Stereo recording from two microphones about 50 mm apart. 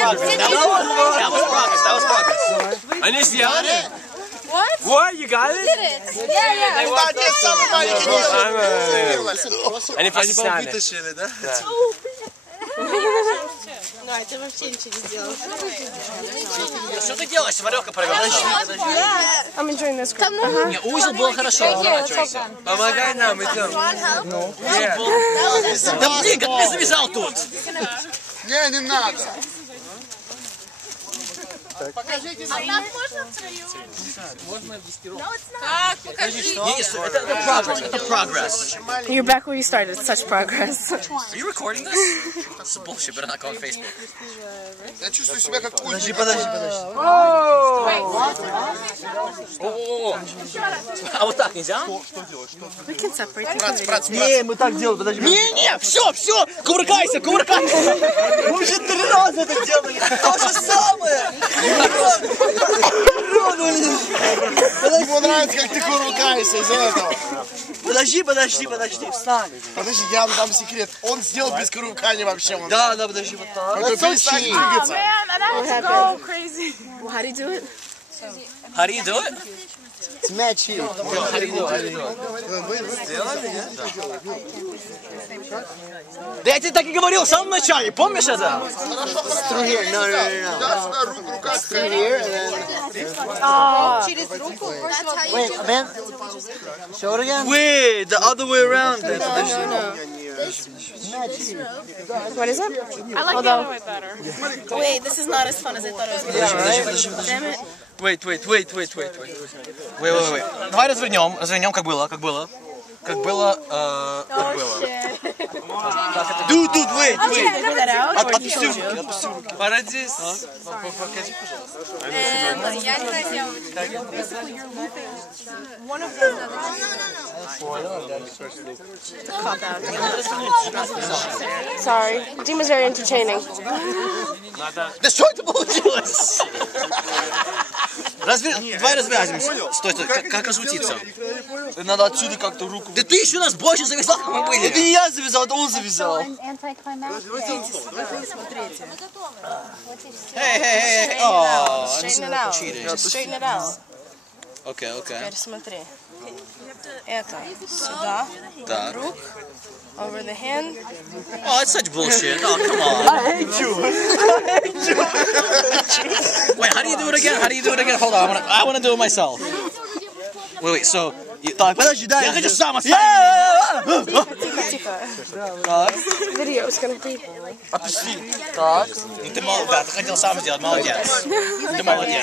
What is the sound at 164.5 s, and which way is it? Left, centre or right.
Speech, centre.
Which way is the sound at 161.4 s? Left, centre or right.
Centre.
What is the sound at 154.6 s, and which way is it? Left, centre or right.
Speech, centre.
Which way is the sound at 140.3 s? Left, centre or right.
Centre.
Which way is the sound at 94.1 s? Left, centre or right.
Left.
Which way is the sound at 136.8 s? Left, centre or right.
Right.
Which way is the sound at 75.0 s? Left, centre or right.
Right.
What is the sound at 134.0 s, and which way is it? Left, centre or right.
Speech, right.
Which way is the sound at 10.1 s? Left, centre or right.
Centre.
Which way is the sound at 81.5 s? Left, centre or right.
Right.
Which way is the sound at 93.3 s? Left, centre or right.
Right.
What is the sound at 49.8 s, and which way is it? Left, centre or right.
Speech, centre.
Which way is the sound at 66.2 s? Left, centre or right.
Centre.